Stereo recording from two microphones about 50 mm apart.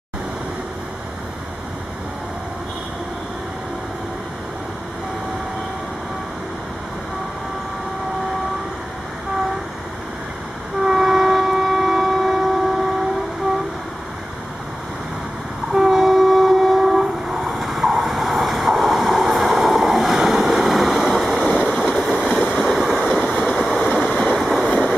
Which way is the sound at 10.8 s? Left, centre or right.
Centre.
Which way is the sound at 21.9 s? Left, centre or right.
Centre.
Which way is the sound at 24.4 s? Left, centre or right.
Centre.